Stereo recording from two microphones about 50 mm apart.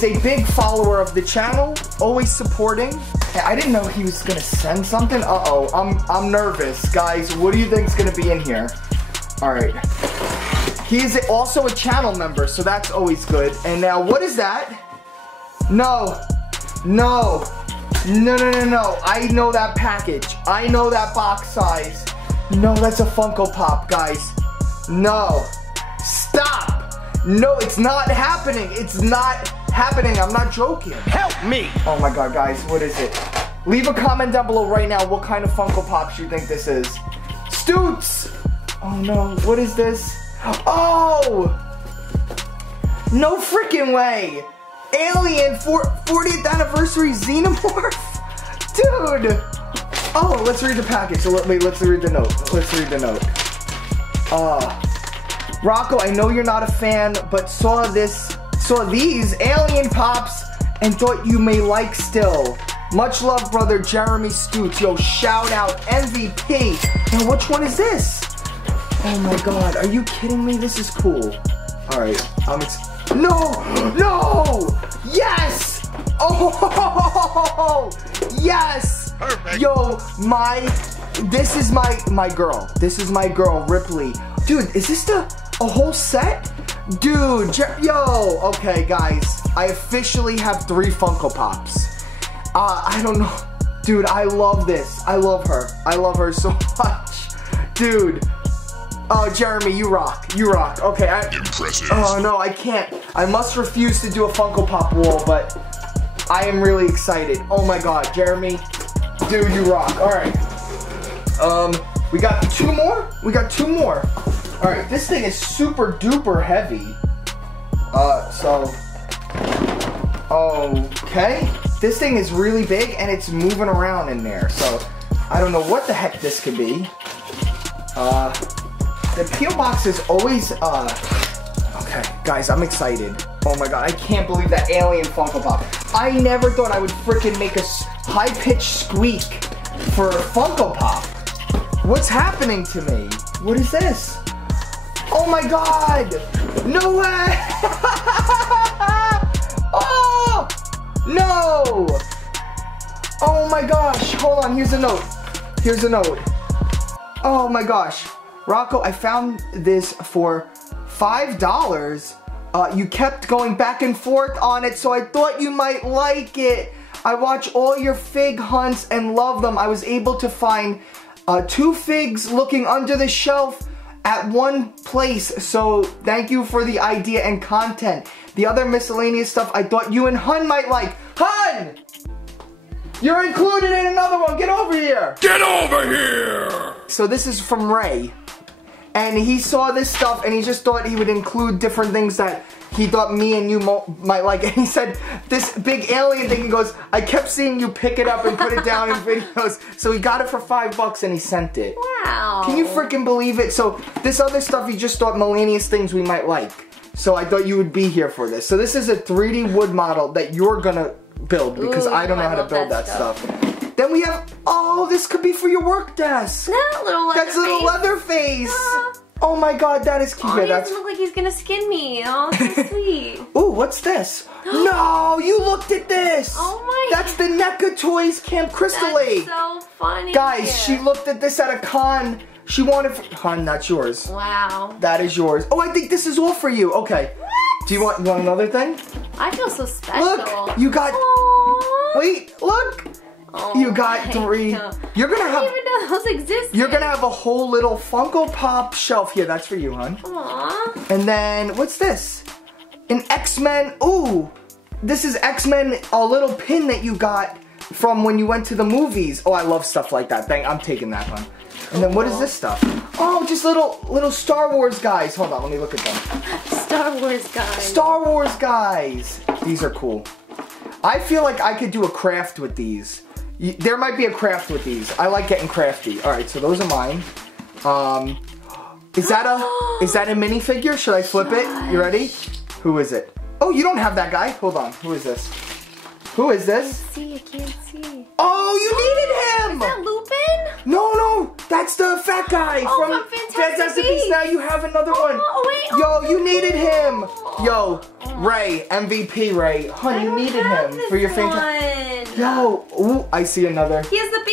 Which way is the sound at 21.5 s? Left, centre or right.
Centre.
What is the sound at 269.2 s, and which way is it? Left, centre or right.
Dishes, centre.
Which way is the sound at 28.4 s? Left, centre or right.
Left.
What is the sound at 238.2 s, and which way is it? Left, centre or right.
Speech, left.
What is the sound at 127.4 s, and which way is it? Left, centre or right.
Music, centre.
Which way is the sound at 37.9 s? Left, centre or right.
Centre.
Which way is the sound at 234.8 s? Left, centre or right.
Left.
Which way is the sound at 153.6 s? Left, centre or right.
Centre.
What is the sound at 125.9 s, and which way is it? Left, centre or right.
Speech, left.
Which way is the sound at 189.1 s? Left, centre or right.
Left.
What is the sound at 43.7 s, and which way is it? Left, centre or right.
Speech, left.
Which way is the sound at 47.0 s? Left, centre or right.
Left.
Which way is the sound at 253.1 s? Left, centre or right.
Left.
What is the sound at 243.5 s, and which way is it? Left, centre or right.
Speech, left.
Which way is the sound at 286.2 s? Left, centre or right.
Left.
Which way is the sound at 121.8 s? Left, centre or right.
Left.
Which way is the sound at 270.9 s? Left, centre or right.
Left.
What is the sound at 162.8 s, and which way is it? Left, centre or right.
Speech, left.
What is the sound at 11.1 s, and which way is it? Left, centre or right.
Speech, left.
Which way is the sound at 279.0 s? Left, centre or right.
Left.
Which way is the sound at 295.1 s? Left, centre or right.
Left.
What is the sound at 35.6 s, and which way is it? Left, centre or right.
Music, left.